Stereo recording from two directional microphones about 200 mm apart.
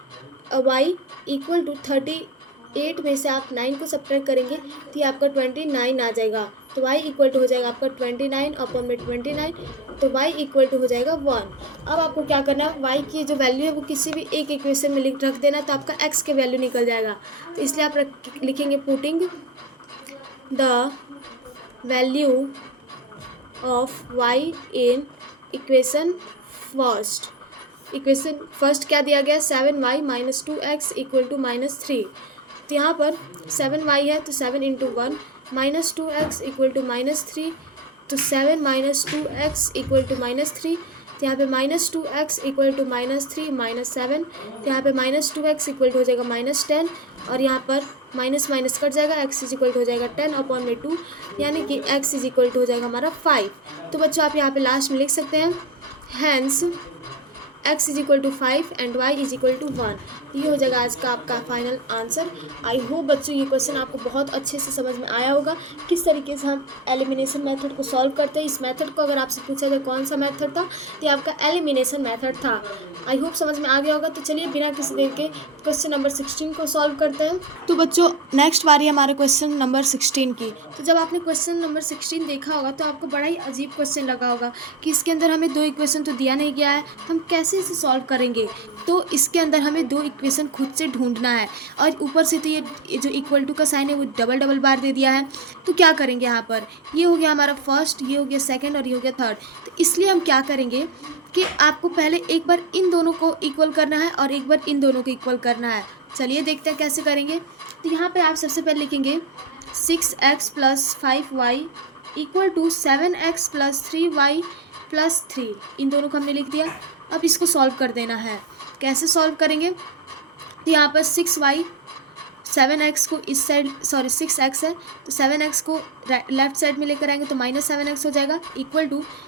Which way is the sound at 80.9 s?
45° right (ahead or behind).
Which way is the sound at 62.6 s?
30° right (ahead or behind).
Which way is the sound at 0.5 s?
40° right (ahead or behind).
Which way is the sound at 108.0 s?
55° right (ahead or behind).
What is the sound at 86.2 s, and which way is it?
A woman's voice, 55° right (ahead or behind).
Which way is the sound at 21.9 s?
45° right (ahead or behind).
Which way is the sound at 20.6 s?
40° right (ahead or behind).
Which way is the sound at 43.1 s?
45° right (ahead or behind).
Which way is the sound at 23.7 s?
40° right (ahead or behind).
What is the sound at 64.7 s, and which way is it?
A woman's voice, 30° right (ahead or behind).